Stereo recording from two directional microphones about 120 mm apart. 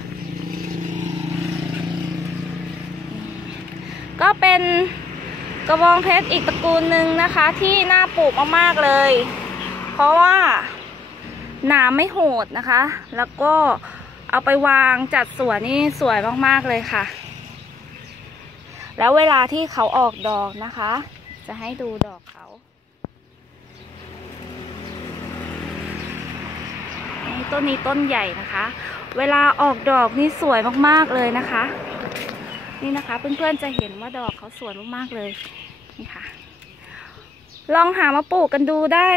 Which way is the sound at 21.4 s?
10° right (ahead or behind).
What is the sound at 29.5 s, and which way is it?
A woman's voice, 15° right (ahead or behind).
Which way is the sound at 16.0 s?
5° left (ahead or behind).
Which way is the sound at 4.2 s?
10° right (ahead or behind).